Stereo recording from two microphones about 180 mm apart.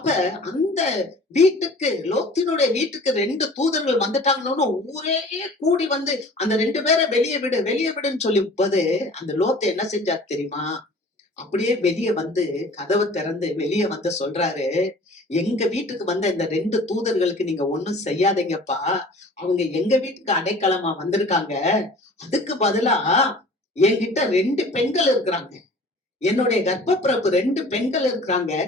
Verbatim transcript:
அப்ப அந்த வீட்டுக்கு லோத்தினுடைய வீட்டுக்கு ரெண்டு தூதர்கள் வந்துட்டாங்கன்னு ஊரே கூடி வந்து அந்த ரெண்டு பேரை வெளியே விடு வெளியே விடுன்னு சொல்லி போது அந்த லோத்து என்ன செஞ்சாரு தெரியுமா? அப்படியே வெளியே வந்து கதவை திறந்து வெளியே வந்து சொல்றாரு, எங்க வீட்டுக்கு வந்த இந்த ரெண்டு தூதர்களுக்கு நீங்க ஒண்ணும் செய்யாதீங்கப்பா, அவங்க எங்க வீட்டுக்கு அடைக்கலமா வந்திருக்காங்க, அதுக்கு பதிலா என்கிட்ட ரெண்டு பெண்கள் இருக்கிறாங்க, என்னுடைய கர்ப்பப்பிறப்பு ரெண்டு பெண்கள் இருக்கிறாங்க,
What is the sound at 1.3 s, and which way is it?
Speech, 40° left (ahead or behind).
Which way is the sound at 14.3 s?
40° left (ahead or behind).